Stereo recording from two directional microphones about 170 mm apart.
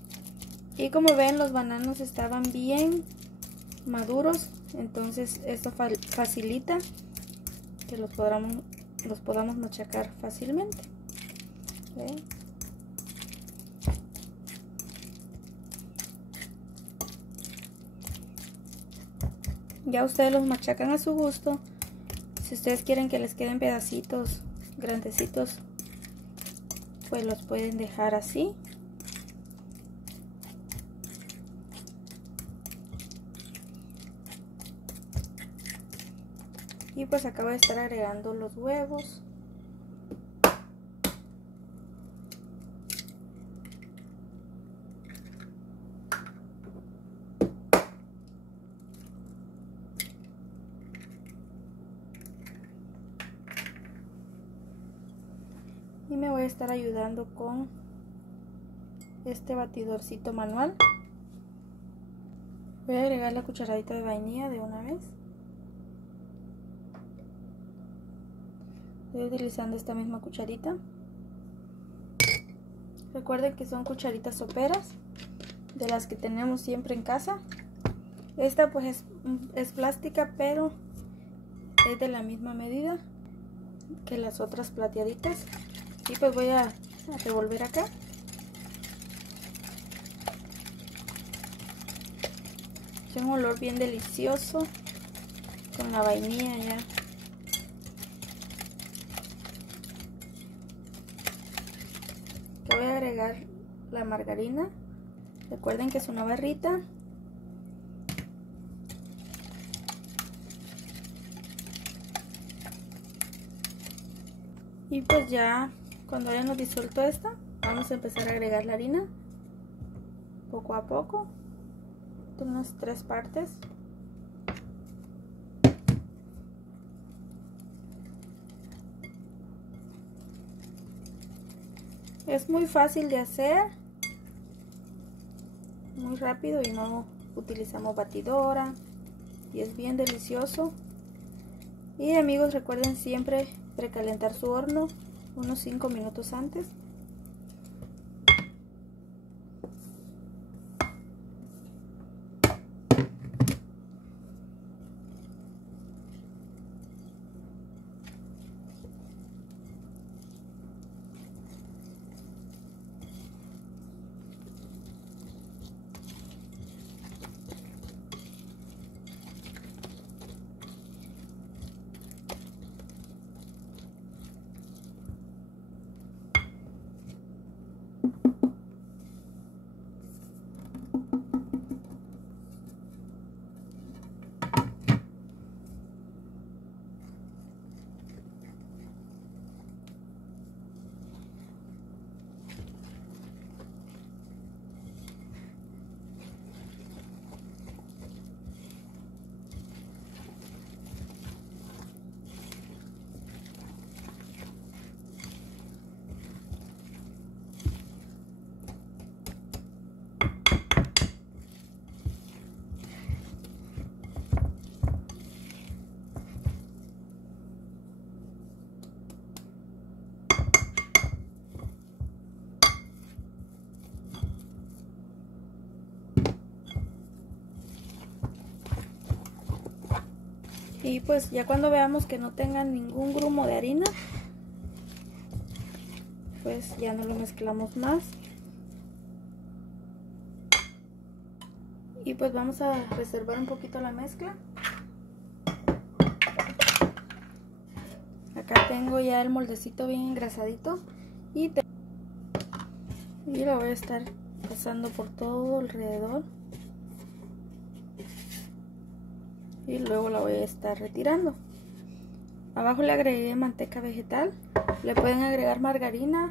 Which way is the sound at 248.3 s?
40° left (ahead or behind).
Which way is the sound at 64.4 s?
55° left (ahead or behind).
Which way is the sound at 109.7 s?
35° left (ahead or behind).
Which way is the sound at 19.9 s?
40° left (ahead or behind).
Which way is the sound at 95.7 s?
40° left (ahead or behind).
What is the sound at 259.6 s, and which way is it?
A woman's voice, 50° left (ahead or behind).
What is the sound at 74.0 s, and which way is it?
A woman's voice, 40° left (ahead or behind).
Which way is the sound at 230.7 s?
35° left (ahead or behind).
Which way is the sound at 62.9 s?
20° left (ahead or behind).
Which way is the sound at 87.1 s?
40° left (ahead or behind).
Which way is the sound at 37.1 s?
40° left (ahead or behind).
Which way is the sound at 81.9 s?
40° left (ahead or behind).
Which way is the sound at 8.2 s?
50° left (ahead or behind).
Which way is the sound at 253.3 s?
50° left (ahead or behind).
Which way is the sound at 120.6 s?
55° left (ahead or behind).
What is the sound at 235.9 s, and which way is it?
Speech, 40° left (ahead or behind).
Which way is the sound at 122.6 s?
45° left (ahead or behind).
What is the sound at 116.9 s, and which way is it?
Speech, 60° left (ahead or behind).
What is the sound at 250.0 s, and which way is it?
A woman's voice, 45° left (ahead or behind).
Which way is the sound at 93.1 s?
40° left (ahead or behind).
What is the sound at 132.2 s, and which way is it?
A woman's voice, 50° left (ahead or behind).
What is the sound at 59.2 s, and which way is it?
Speech, 45° left (ahead or behind).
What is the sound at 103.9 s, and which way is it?
A woman's voice, 55° left (ahead or behind).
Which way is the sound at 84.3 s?
50° left (ahead or behind).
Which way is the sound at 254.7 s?
40° left (ahead or behind).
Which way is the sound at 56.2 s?
55° left (ahead or behind).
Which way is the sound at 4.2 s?
50° left (ahead or behind).